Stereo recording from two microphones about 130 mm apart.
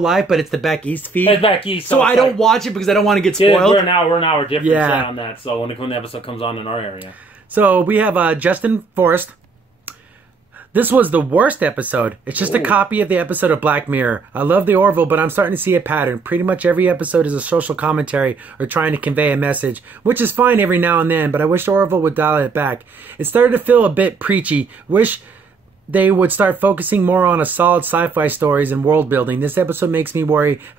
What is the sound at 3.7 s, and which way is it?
Speech, 40° left (ahead or behind).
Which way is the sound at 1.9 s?
10° left (ahead or behind).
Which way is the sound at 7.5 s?
15° right (ahead or behind).